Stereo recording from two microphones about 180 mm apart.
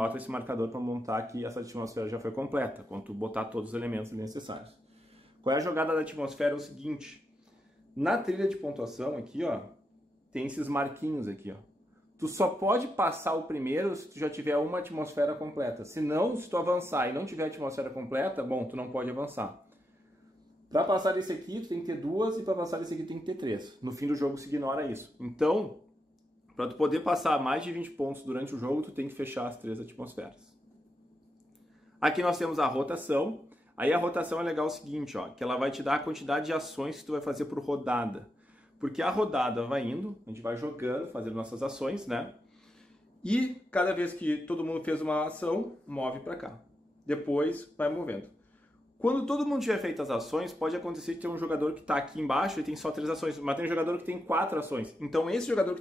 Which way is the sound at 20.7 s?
20° right (ahead or behind).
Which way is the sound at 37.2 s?
Centre (ahead or behind).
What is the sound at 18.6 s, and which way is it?
Speech, 10° right (ahead or behind).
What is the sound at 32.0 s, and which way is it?
Speech, centre (ahead or behind).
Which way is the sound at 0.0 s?
10° right (ahead or behind).